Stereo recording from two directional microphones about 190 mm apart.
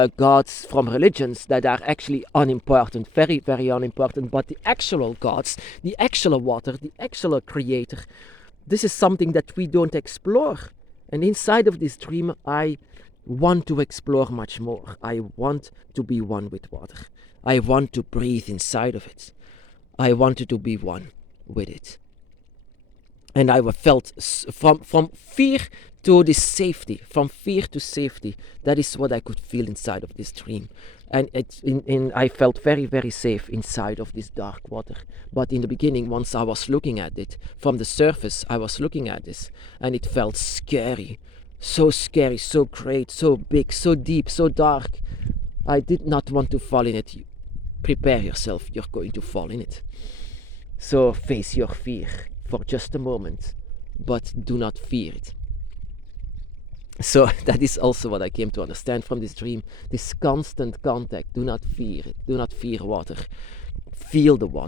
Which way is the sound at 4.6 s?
15° left (ahead or behind).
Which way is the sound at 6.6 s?
15° left (ahead or behind).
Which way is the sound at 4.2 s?
5° right (ahead or behind).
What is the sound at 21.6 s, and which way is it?
Speech, 35° left (ahead or behind).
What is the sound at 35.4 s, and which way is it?
Speech, 25° left (ahead or behind).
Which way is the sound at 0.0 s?
15° left (ahead or behind).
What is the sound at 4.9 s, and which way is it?
Speech, 30° left (ahead or behind).